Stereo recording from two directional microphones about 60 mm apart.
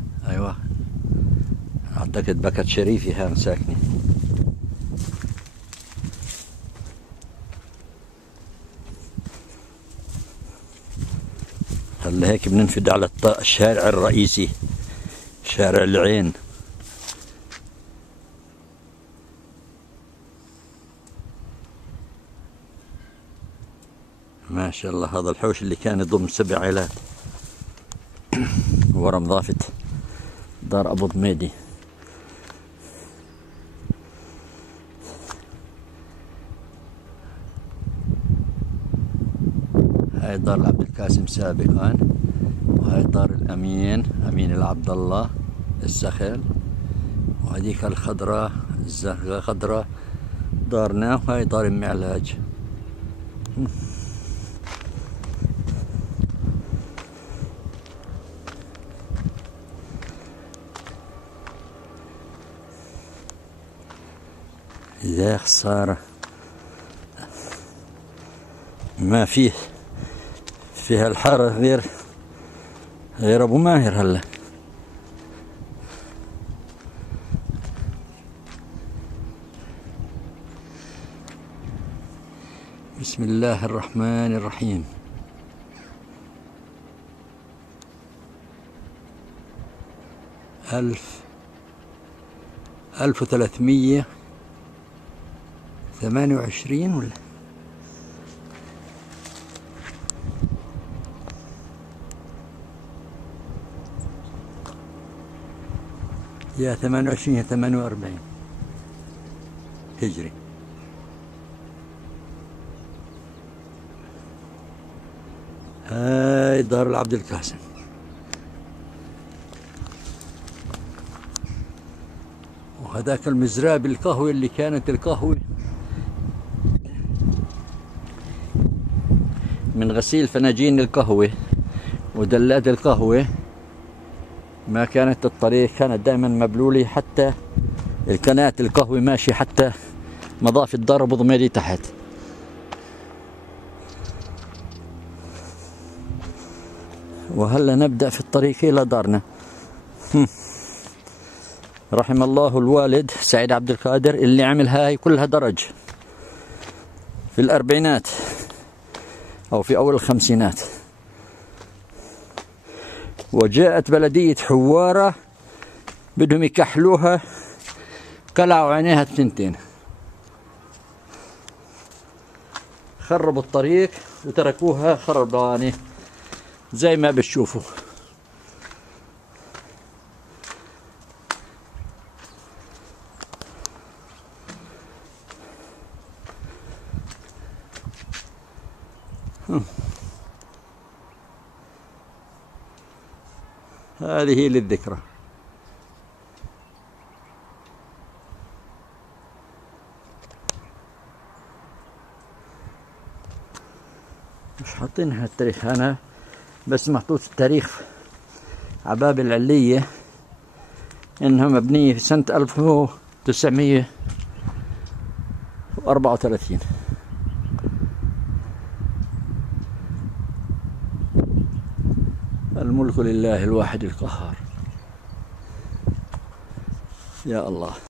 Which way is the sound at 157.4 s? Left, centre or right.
Left.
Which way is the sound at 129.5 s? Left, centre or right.
Centre.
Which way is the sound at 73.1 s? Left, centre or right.
Left.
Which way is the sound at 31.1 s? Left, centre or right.
Left.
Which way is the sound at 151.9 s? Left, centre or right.
Left.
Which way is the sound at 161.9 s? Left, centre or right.
Left.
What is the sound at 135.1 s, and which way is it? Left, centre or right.
Speech, left.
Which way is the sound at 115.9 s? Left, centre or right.
Centre.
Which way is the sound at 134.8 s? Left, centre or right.
Centre.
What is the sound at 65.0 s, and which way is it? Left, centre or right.
Speech, left.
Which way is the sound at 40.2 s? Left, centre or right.
Centre.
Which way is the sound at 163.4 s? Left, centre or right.
Left.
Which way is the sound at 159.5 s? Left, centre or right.
Left.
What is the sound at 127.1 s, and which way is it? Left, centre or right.
Vehicle, left.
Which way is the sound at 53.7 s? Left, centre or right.
Left.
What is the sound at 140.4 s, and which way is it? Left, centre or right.
Speech, left.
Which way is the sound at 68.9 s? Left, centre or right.
Left.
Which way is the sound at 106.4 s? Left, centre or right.
Centre.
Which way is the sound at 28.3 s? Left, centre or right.
Left.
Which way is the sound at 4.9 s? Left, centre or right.
Centre.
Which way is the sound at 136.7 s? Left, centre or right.
Left.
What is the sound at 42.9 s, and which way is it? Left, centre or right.
Speech, centre.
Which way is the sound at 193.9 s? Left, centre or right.
Centre.